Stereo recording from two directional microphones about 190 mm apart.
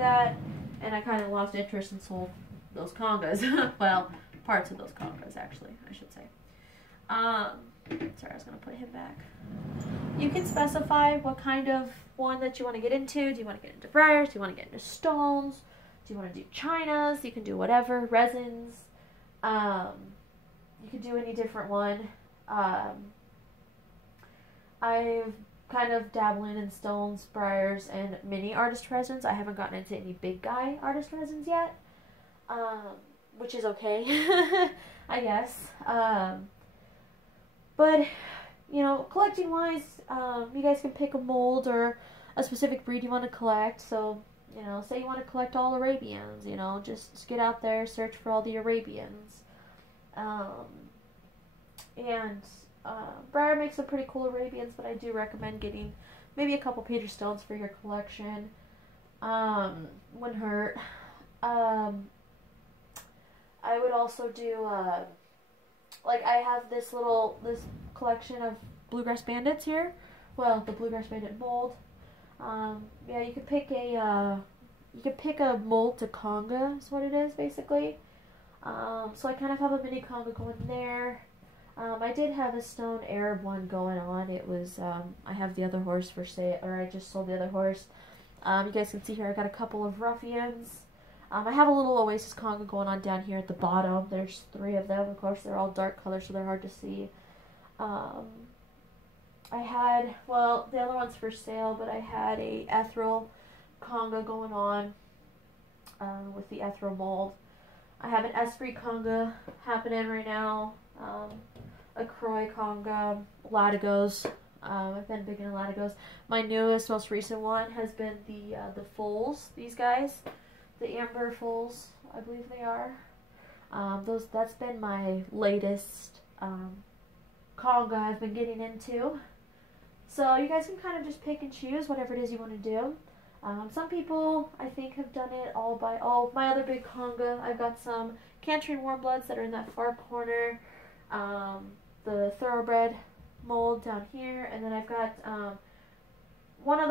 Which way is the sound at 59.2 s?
20° right (ahead or behind).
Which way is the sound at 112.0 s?
Centre (ahead or behind).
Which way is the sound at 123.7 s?
25° right (ahead or behind).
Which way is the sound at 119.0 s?
5° right (ahead or behind).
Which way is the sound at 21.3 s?
10° right (ahead or behind).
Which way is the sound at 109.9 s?
5° right (ahead or behind).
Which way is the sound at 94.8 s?
15° right (ahead or behind).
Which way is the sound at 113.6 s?
25° right (ahead or behind).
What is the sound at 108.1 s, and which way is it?
Speech, 10° right (ahead or behind).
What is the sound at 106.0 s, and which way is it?
Speech, 15° right (ahead or behind).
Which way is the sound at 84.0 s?
20° right (ahead or behind).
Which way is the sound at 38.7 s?
20° right (ahead or behind).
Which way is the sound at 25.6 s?
20° right (ahead or behind).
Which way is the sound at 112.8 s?
15° right (ahead or behind).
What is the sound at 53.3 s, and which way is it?
A woman's voice, 15° right (ahead or behind).